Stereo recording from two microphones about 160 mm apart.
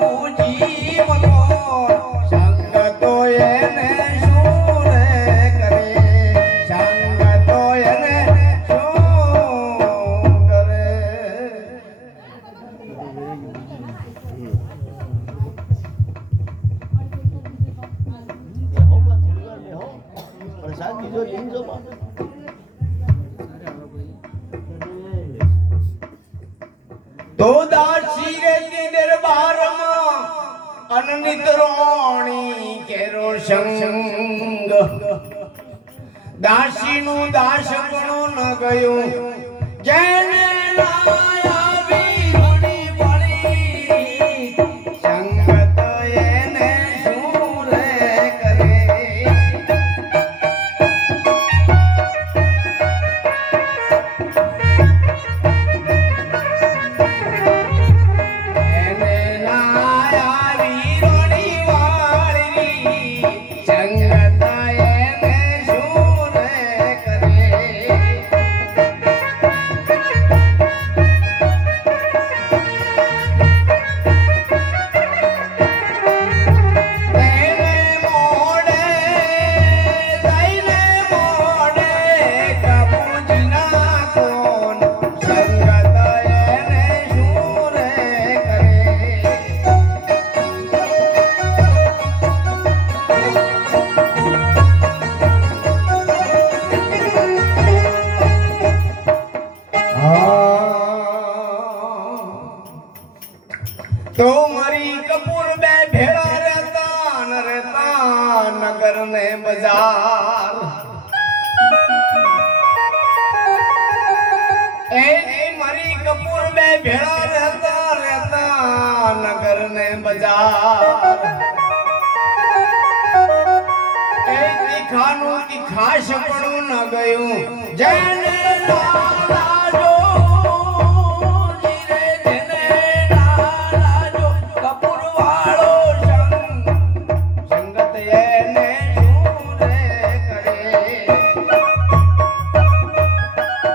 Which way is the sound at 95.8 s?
55° left (ahead or behind).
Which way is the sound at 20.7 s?
25° left (ahead or behind).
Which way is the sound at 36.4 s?
45° left (ahead or behind).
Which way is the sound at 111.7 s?
55° left (ahead or behind).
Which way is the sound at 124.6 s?
50° left (ahead or behind).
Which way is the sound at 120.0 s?
50° left (ahead or behind).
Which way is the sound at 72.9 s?
50° left (ahead or behind).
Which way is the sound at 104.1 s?
50° left (ahead or behind).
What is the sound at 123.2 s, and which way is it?
Music, 55° left (ahead or behind).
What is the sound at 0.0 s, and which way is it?
Music, 40° left (ahead or behind).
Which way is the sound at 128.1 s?
45° left (ahead or behind).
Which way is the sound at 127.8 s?
35° left (ahead or behind).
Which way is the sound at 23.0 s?
50° left (ahead or behind).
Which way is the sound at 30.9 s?
35° left (ahead or behind).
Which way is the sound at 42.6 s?
45° left (ahead or behind).